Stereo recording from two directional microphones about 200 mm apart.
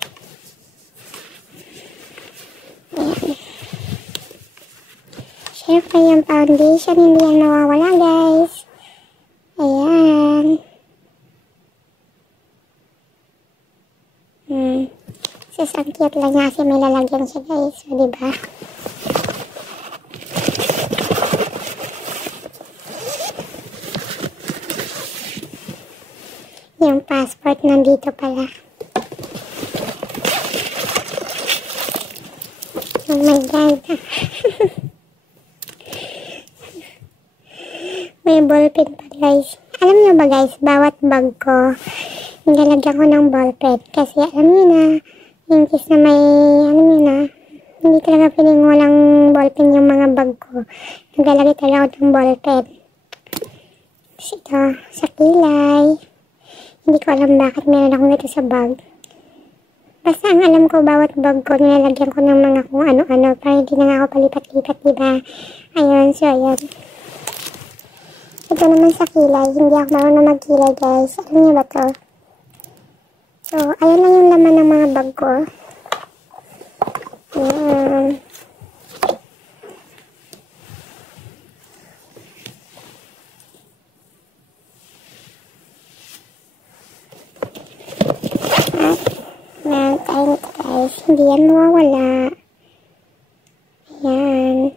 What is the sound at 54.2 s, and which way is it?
Speech, 5° left (ahead or behind).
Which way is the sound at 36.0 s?
5° left (ahead or behind).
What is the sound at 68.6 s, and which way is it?
Speech, 10° right (ahead or behind).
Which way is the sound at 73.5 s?
15° right (ahead or behind).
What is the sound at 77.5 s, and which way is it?
Speech, 15° right (ahead or behind).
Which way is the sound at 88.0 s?
35° right (ahead or behind).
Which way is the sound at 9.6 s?
Centre (ahead or behind).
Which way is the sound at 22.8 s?
35° right (ahead or behind).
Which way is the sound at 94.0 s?
Centre (ahead or behind).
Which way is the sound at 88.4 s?
25° right (ahead or behind).